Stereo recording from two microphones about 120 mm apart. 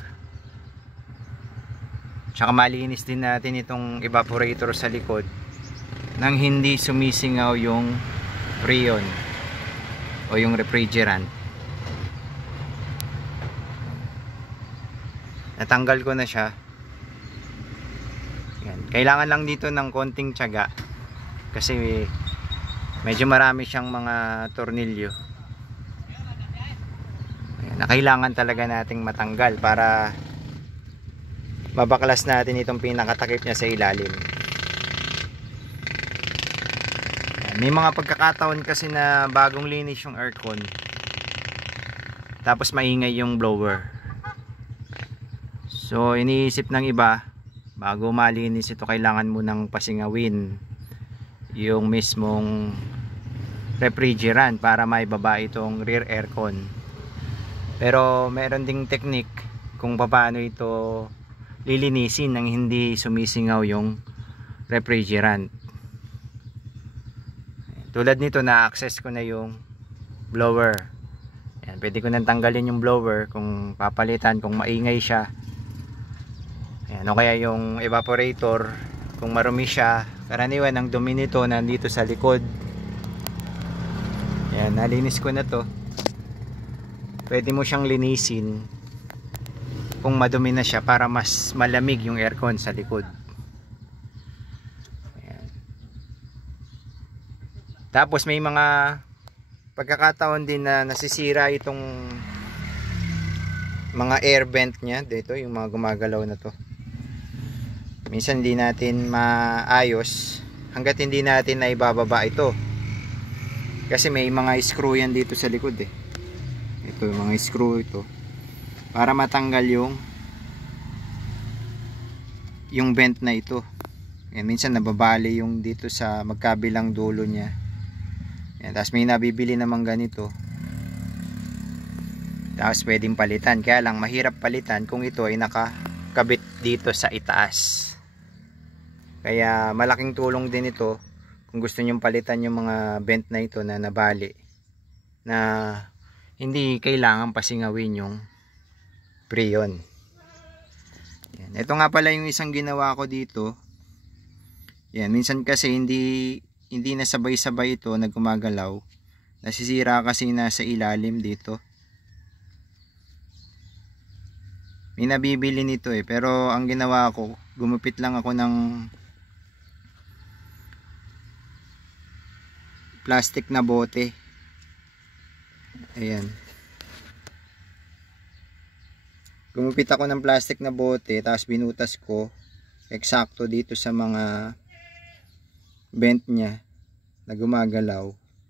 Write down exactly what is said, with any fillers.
Tsaka malinis din natin itong evaporator sa likod nang hindi sumisingaw yung freon o yung refrigerant. Natanggal ko na siya. Yan. Kailangan lang dito ng konting tiyaga kasi medyo marami siyang mga tornilyo na kailangan talaga nating matanggal para mabaklas natin itong pinakatakip niya sa ilalim. May mga pagkakataon kasi na bagong linis yung aircon tapos maingay yung blower. So iniisip ng iba, bago malinis ito kailangan mo nang pasingawin yung mismong refrigerant para maibaba itong rear aircon. Pero meron ding technique kung paano ito lilinisin nang hindi sumisingaw yung refrigerant. Tulad nito, na-access ko na yung blower. Yan, pwede ko nang tanggalin yung blower kung papalitan, kung maingay siya. Yan, o kaya yung evaporator, kung marumi siya. Karaniwan ang dumi nito nandito sa likod. Yan, nalinis ko na to. Pwede mo siyang linisin kung madumi na siya para mas malamig yung aircon sa likod. Yan. Tapos may mga pagkakataon din na nasisira itong mga air vent nya dito, yung mga gumagalaw na to. Minsan hindi natin maayos hanggat hindi natin na ibababa ito kasi may mga screw yan dito sa likod eh. Ito yung mga screw ito para matanggal yung yung vent na ito. Yan, minsan nababali yung dito sa magkabilang dulo nya. Yan, tapos may nabibili namang ganito, tapos pwedeng palitan, kaya lang mahirap palitan kung ito ay nakakabit dito sa itaas. Kaya malaking tulong din ito kung gusto nyong palitan yung mga vent na ito na nabali, na hindi kailangan pasingawin yung freon. Yan. Ito nga pala yung isang ginawa ko dito. Yan, minsan kasi hindi hindi nasabay-sabay ito na gumagalaw. Nasisira kasi nasa ilalim dito. May nabibili nito eh, pero ang ginawa ko, gumupit lang ako ng plastic na bote. Ayan. Gumupit ako ng plastic na bote, tapos binutas ko eksakto dito sa mga vent nya na gumagalaw.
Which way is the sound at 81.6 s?
20° right (ahead or behind).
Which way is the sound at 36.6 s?
25° left (ahead or behind).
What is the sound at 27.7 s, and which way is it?
Speech, centre (ahead or behind).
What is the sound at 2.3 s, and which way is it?
Speech, 5° right (ahead or behind).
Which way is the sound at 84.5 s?
30° right (ahead or behind).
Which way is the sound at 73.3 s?
30° left (ahead or behind).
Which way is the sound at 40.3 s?
15° left (ahead or behind).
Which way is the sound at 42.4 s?
10° right (ahead or behind).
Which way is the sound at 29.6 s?
25° right (ahead or behind).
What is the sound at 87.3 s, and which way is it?
Speech, 15° left (ahead or behind).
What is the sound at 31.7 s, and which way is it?
Speech, 15° right (ahead or behind).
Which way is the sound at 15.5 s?
Centre (ahead or behind).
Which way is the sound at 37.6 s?
15° right (ahead or behind).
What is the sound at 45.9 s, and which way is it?
Speech, 10° right (ahead or behind).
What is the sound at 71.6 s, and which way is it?
Speech, 15° left (ahead or behind).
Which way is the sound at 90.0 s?
Centre (ahead or behind).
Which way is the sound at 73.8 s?
20° left (ahead or behind).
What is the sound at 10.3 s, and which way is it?
Speech, centre (ahead or behind).